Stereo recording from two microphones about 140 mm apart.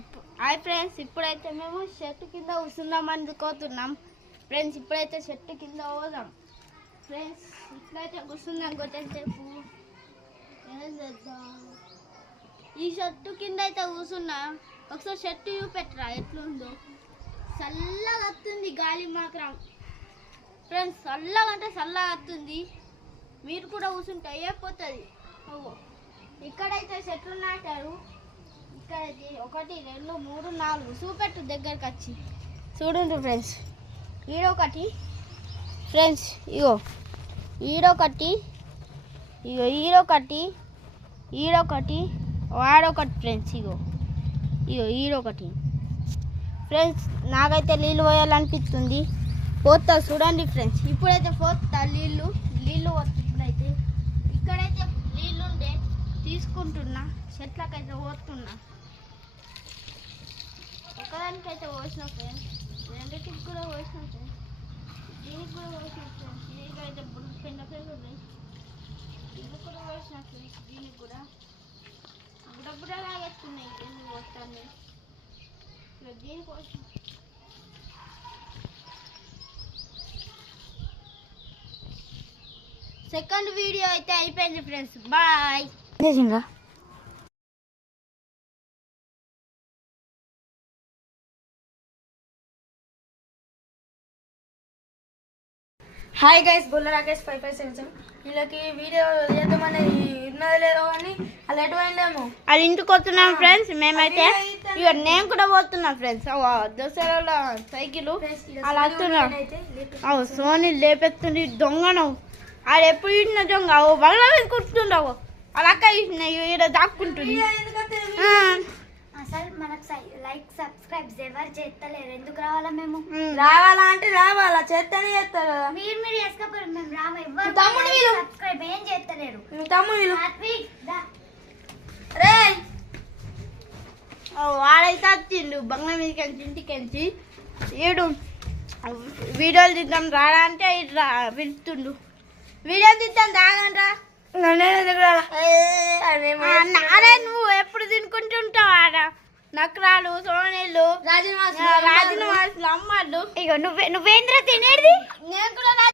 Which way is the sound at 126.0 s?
5° right (ahead or behind).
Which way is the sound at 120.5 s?
5° right (ahead or behind).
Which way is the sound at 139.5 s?
Centre (ahead or behind).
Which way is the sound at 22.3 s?
Centre (ahead or behind).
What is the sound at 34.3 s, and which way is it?
A woman's voice, 50° right (ahead or behind).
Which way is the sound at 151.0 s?
25° right (ahead or behind).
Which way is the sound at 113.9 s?
Centre (ahead or behind).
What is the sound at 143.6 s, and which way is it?
Speech, 20° right (ahead or behind).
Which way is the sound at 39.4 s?
15° right (ahead or behind).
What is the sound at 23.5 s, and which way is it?
A woman's voice, 5° right (ahead or behind).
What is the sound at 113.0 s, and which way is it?
Speech, 10° right (ahead or behind).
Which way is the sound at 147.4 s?
Centre (ahead or behind).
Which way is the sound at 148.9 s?
10° right (ahead or behind).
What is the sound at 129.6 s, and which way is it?
Speech, 15° right (ahead or behind).